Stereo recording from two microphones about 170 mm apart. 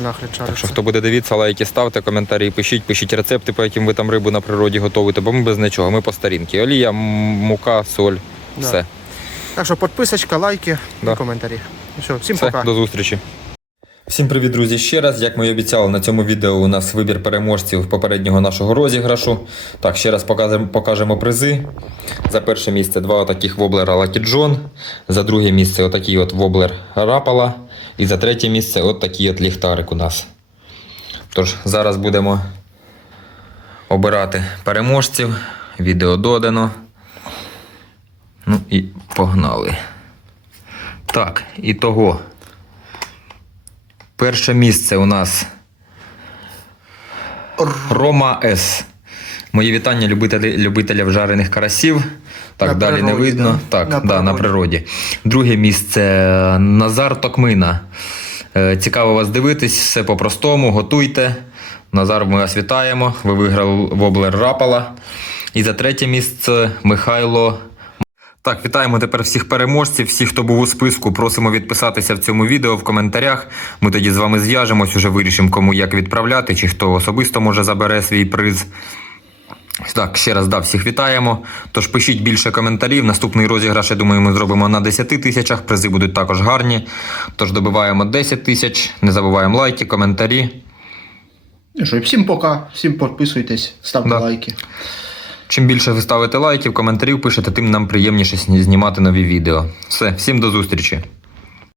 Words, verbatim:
Так що хто буде дивитися, лайки ставте, коментарі пишіть, пишіть рецепти, по яким ви там рибу на природі готуєте, бо ми без нічого, ми по старінки. Олія, мука, соль, да. Все. Так що підписочка, лайки да. І коментарі. Все, всім все, пока. До зустрічі. Всім привіт, друзі, ще раз. Як ми і обіцяли, на цьому відео у нас вибір переможців попереднього нашого розіграшу. Так, ще раз покажемо, покажемо призи. За перше місце два отаких воблера Lucky John. За друге місце отакий от воблер Rapala. І за третє місце отакий от ліхтарик у нас. Тож, зараз будемо обирати переможців. Відео додано. Ну і погнали. Так, і того. Перше місце у нас Рома С. Мої вітання любителі, любителям жарених карасів. Так, на далі природі, не видно. Да. Так, на, да, природі. на природі. Друге місце Назар Токмина. Цікаво вас дивитись, все по-простому, готуйте. Назар, ми вас вітаємо. Ви виграли воблер Rapala. І за третє місце Михайло. Так, вітаємо тепер всіх переможців, всіх, хто був у списку, просимо відписатися в цьому відео, в коментарях. Ми тоді з вами зв'яжемось, уже вирішимо, кому як відправляти, чи хто особисто, може, забере свій приз. Так, ще раз, да, всіх вітаємо. Тож пишіть більше коментарів. Наступний розіграш, я думаю, ми зробимо на десяти тисячах. Призи будуть також гарні. Тож добиваємо десять тисяч. Не забуваємо лайки, коментарі. І що, всім пока, всім підписуйтесь, ставте да. лайки. Чим більше ви ставите лайків, коментарів пишете, тим нам приємніше знімати нові відео. Все, всім до зустрічі!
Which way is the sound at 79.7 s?
20° left (ahead or behind).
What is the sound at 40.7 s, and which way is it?
Speech, 50° left (ahead or behind).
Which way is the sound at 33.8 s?
30° left (ahead or behind).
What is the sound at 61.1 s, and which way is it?
Speech, 55° left (ahead or behind).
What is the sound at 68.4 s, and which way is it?
Speech, 15° left (ahead or behind).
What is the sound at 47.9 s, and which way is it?
Speech, 70° left (ahead or behind).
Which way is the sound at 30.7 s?
35° left (ahead or behind).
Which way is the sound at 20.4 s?
30° left (ahead or behind).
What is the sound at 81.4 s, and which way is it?
Speech, 15° left (ahead or behind).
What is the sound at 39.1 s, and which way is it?
Speech, 40° left (ahead or behind).